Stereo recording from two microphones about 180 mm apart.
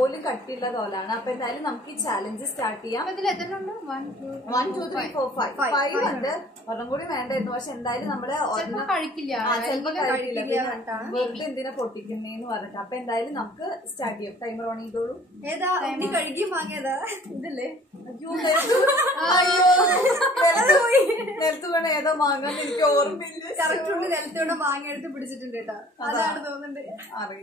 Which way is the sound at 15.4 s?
10° right (ahead or behind).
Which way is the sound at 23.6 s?
15° right (ahead or behind).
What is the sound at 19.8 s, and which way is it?
A woman's voice, 10° right (ahead or behind).